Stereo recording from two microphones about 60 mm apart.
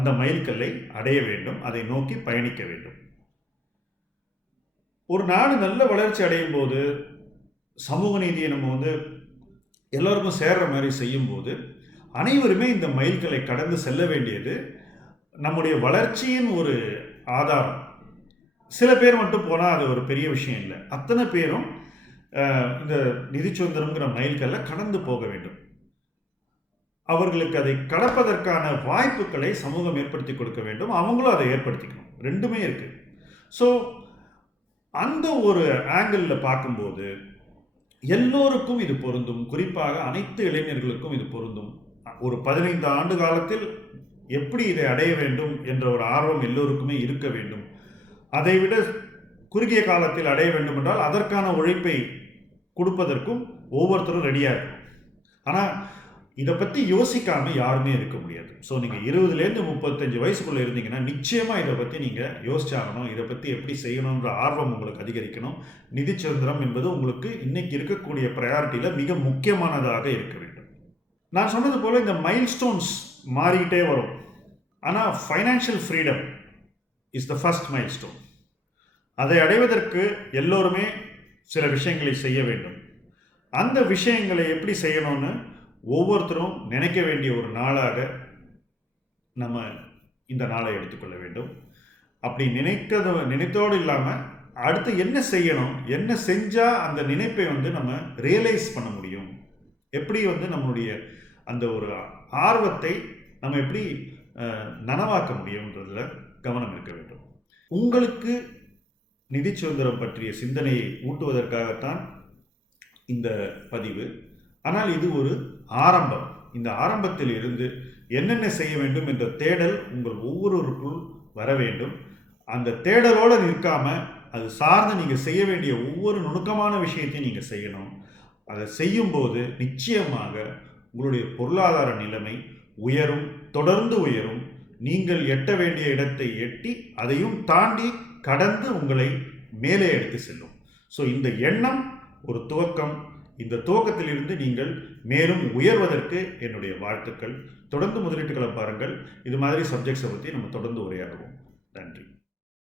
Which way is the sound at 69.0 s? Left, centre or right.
Left.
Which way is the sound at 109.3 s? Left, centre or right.
Left.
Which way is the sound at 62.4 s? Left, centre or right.
Left.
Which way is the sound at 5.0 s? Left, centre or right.
Left.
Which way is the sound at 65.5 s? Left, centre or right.
Left.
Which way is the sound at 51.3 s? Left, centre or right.
Left.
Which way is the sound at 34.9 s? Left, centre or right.
Left.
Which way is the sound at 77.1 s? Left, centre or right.
Left.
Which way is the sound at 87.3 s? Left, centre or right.
Left.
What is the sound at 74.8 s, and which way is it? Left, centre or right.
Speech, left.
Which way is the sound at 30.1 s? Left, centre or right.
Left.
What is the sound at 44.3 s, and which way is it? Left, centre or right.
A man's voice, left.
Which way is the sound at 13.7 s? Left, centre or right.
Left.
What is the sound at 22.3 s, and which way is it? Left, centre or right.
A man's voice, left.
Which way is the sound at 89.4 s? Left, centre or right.
Left.